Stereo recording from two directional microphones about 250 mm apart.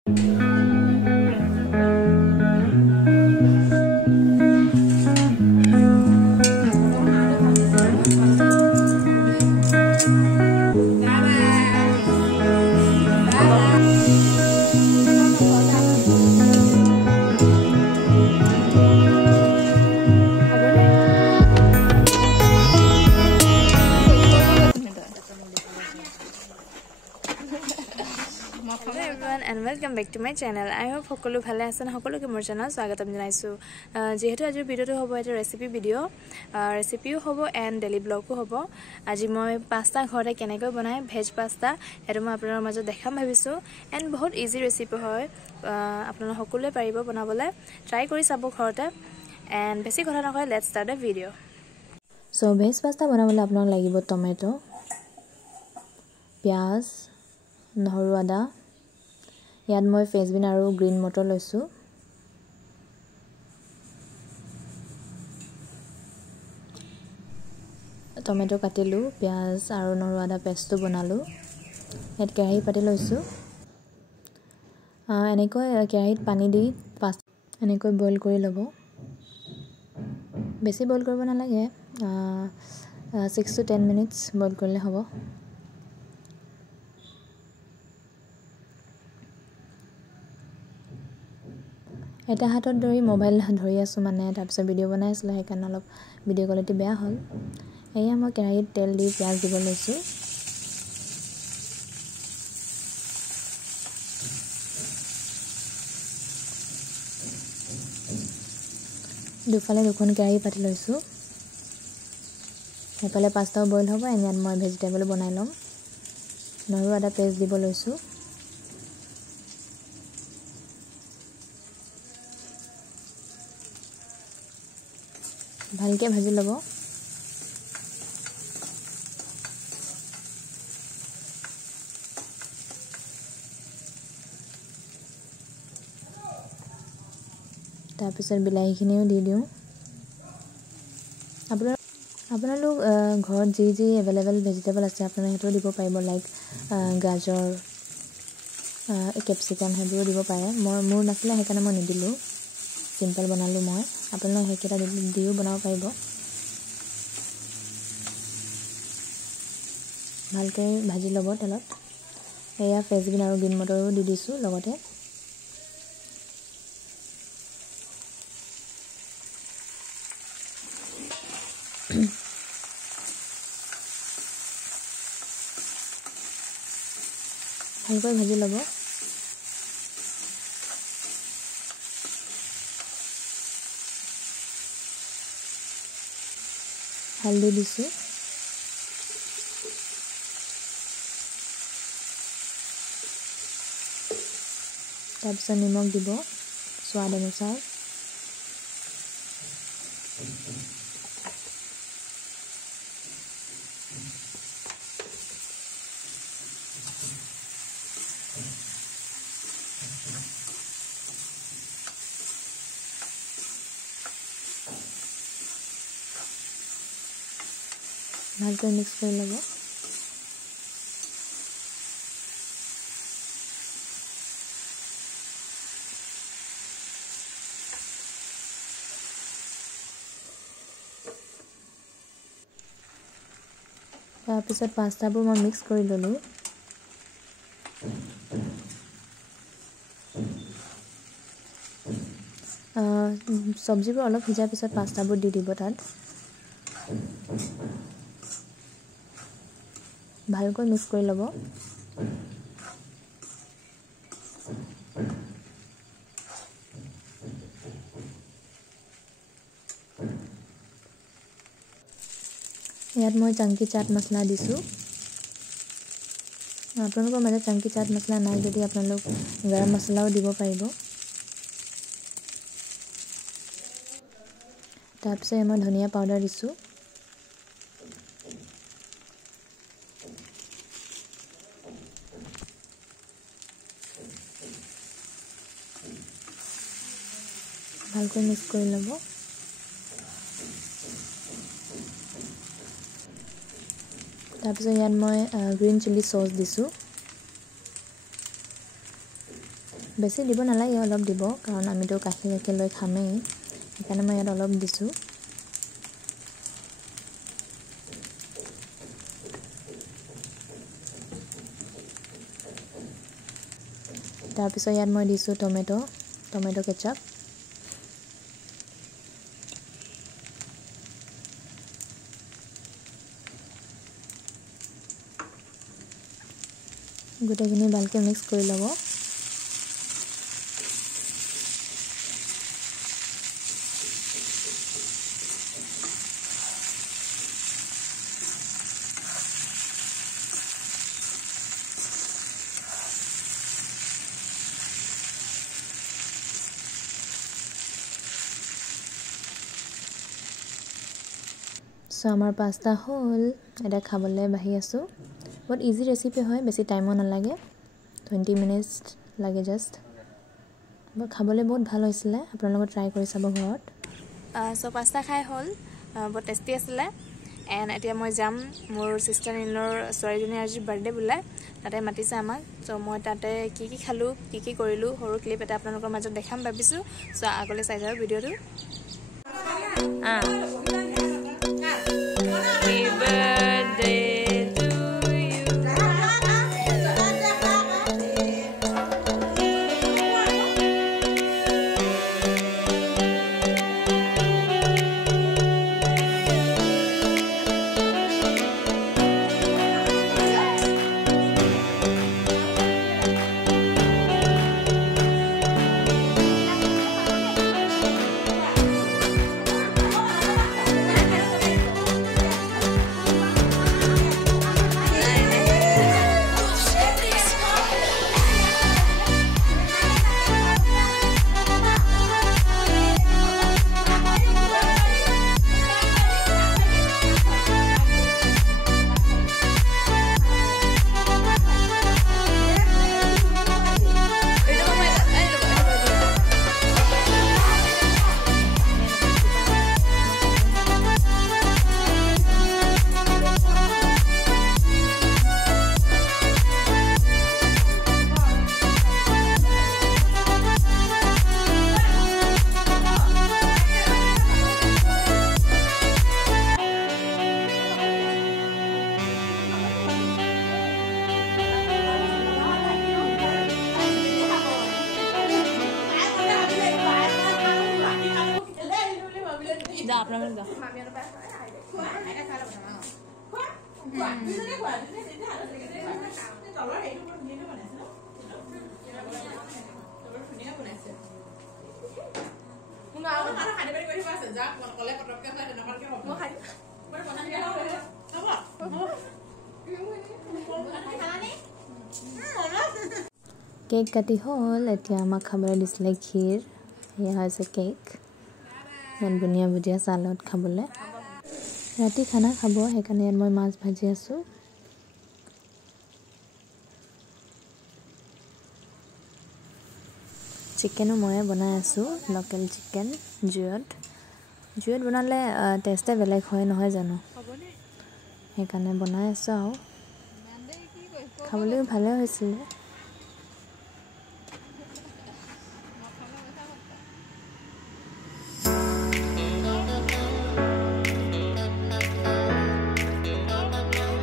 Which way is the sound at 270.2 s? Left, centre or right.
Centre.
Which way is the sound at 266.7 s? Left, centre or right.
Centre.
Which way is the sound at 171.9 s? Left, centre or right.
Centre.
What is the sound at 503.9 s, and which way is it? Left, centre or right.
Speech, centre.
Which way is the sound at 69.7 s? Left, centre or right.
Centre.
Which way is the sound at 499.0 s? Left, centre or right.
Centre.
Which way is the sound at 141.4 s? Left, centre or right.
Centre.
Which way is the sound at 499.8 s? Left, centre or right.
Centre.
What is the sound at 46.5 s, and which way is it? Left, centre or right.
Speech, centre.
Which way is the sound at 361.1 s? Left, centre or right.
Centre.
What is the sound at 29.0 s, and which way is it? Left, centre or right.
A woman's voice, centre.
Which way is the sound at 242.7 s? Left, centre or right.
Centre.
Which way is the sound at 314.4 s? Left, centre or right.
Centre.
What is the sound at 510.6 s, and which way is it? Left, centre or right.
Speech, centre.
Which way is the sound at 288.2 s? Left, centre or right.
Centre.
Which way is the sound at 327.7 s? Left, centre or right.
Centre.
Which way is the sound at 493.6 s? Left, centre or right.
Centre.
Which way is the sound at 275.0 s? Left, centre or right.
Centre.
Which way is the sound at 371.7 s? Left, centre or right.
Centre.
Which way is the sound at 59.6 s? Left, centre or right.
Centre.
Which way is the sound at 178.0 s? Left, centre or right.
Centre.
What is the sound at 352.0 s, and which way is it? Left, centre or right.
A woman's voice, centre.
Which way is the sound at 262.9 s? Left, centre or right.
Centre.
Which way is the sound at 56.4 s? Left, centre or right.
Left.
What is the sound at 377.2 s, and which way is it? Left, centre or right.
A woman's voice, centre.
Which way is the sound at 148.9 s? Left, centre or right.
Centre.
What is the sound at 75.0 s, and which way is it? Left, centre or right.
A woman's voice, left.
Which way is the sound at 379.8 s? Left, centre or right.
Centre.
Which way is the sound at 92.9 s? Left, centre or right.
Centre.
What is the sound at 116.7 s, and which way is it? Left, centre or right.
Speech, centre.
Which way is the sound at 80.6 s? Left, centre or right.
Centre.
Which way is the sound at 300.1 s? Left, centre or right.
Centre.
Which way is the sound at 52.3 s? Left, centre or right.
Centre.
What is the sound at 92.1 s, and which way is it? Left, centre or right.
A woman's voice, centre.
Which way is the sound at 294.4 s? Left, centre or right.
Centre.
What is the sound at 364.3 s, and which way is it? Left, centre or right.
A woman's voice, centre.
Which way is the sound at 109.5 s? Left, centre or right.
Centre.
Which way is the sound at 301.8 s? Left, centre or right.
Centre.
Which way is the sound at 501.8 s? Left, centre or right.
Left.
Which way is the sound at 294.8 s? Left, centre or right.
Centre.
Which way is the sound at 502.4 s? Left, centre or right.
Centre.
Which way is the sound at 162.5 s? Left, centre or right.
Centre.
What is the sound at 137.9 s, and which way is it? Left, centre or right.
Speech, centre.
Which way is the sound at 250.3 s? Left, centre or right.
Centre.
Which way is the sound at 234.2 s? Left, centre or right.
Centre.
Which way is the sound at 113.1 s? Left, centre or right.
Centre.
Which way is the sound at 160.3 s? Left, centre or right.
Left.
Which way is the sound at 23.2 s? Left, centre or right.
Centre.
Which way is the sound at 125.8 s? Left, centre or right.
Centre.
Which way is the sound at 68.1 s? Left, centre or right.
Centre.